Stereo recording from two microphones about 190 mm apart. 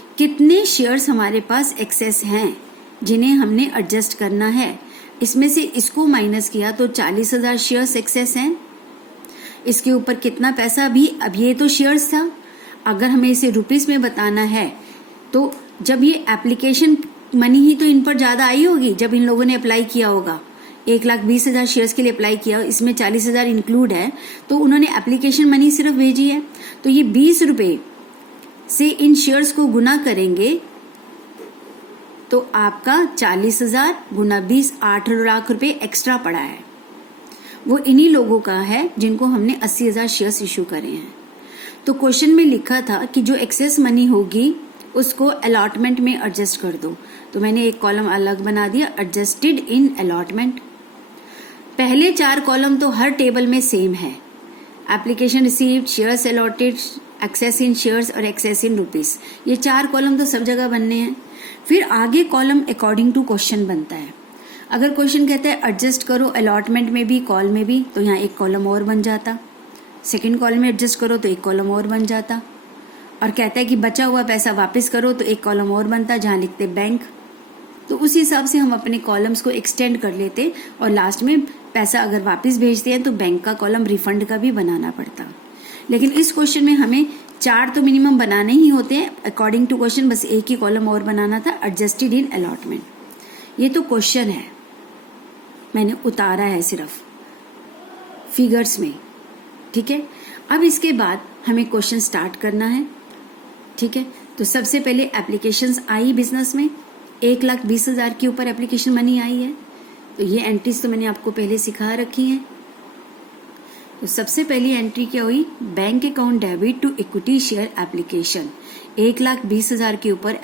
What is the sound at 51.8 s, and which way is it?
A woman's voice, 60° right (ahead or behind).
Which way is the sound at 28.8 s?
60° right (ahead or behind).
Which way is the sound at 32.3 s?
60° right (ahead or behind).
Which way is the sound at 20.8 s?
60° right (ahead or behind).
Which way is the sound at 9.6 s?
60° right (ahead or behind).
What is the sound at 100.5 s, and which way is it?
A woman's voice, 60° right (ahead or behind).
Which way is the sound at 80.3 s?
55° right (ahead or behind).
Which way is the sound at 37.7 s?
60° right (ahead or behind).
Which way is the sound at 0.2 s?
60° right (ahead or behind).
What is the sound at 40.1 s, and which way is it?
A woman's voice, 60° right (ahead or behind).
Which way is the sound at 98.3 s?
55° right (ahead or behind).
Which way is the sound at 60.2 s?
55° right (ahead or behind).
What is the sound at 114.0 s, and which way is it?
A woman's voice, 55° right (ahead or behind).